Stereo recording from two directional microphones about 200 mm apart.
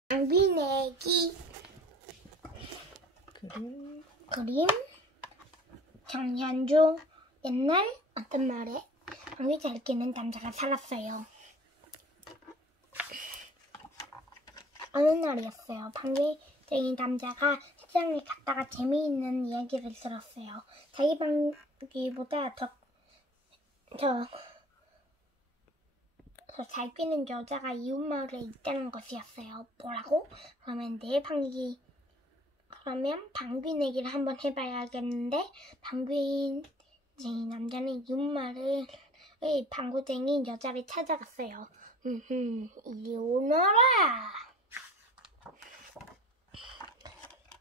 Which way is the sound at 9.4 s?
30° right (ahead or behind).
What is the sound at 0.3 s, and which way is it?
A child's voice, 55° right (ahead or behind).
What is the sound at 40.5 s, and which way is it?
A woman's voice, 35° right (ahead or behind).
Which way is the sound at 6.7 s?
25° right (ahead or behind).